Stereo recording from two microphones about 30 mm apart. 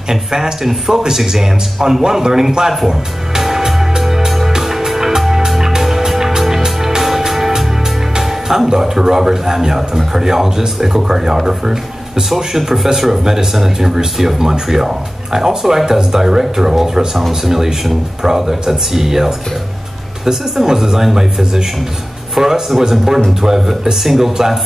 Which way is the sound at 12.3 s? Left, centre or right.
Centre.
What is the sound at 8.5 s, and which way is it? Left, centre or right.
A man's voice, centre.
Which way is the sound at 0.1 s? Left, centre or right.
Centre.